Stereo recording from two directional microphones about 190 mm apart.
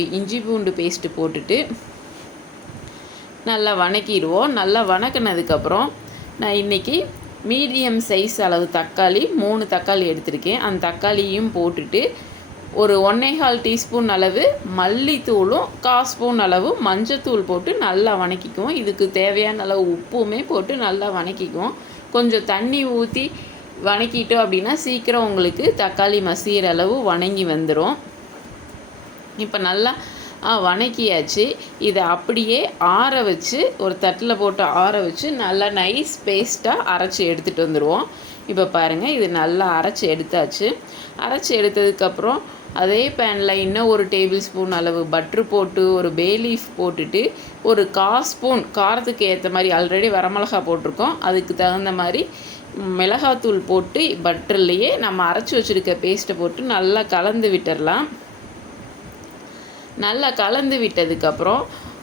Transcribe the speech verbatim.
இஞ்சி பூண்டு பேஸ்ட்டு போட்டுட்டு நல்லா வணக்கிடுவோம். நல்லா வணக்கினதுக்கப்புறம் நான் இன்றைக்கி மீடியம் சைஸ் அளவு தக்காளி மூணு தக்காளி எடுத்திருக்கேன். அந்த தக்காளியும் போட்டுட்டு ஒரு ஒன்னேகால் டீஸ்பூன் அளவு மல்லித்தூளும் கால் ஸ்பூன் அளவு மஞ்சத்தூள் போட்டு நல்லா வணக்கிக்குவோம். இதுக்கு தேவையான அளவு உப்புமே போட்டு நல்லா வணக்கிக்குவோம். கொஞ்சம் தண்ணி ஊற்றி வணக்கிட்டோம் அப்படின்னா சீக்கிரம் உங்களுக்கு தக்காளி மசிகிற அளவு வணங்கி வந்துடும். இப்போ நல்லா வணக்கியாச்சு. இதை அப்படியே ஆற வச்சு ஒரு தட்டில் போட்டு ஆற வச்சு நல்லா நைஸ் பேஸ்ட்டாக அரைச்சி எடுத்துகிட்டு வந்துடுவோம். இப்போ பாருங்கள், இது நல்லா அரைச்சி எடுத்தாச்சு. அரைச்சி எடுத்ததுக்கப்புறம் அதே பேனில் இன்னும் ஒரு டேபிள் ஸ்பூன் அளவு பட்ரு போட்டு ஒரு பே லீஃப் போட்டுட்டு ஒரு கால் ஸ்பூன் காரத்துக்கு ஏற்ற மாதிரி ஆல்ரெடி வரமிளகா போட்டிருக்கோம், அதுக்கு தகுந்த மாதிரி மிளகாத்தூள் போட்டு பட்டர்லேயே நம்ம அரைச்சி வச்சுருக்க பேஸ்ட்டை போட்டு நல்லா கலந்து விட்டுடலாம். நல்லா கலந்து விட்டதுக்கப்புறம்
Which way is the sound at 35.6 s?
35° left (ahead or behind).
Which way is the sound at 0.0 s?
20° left (ahead or behind).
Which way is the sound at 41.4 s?
20° left (ahead or behind).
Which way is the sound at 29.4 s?
20° left (ahead or behind).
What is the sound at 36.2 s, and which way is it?
A woman's voice, 20° left (ahead or behind).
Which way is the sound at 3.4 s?
20° left (ahead or behind).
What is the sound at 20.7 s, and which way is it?
A woman's voice, 20° left (ahead or behind).